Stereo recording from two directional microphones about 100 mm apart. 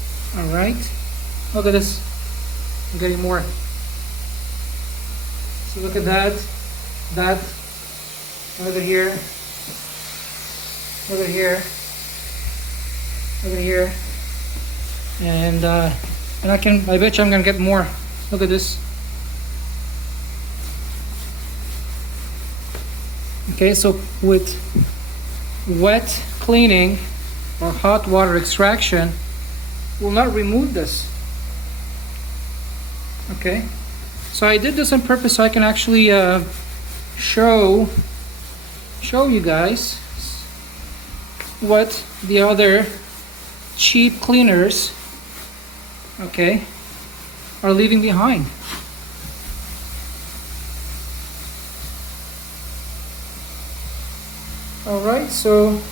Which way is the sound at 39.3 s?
55° right (ahead or behind).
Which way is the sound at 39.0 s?
80° right.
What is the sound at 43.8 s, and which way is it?
Speech, 75° right (ahead or behind).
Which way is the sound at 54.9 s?
30° right (ahead or behind).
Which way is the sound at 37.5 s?
35° right (ahead or behind).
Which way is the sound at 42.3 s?
60° right (ahead or behind).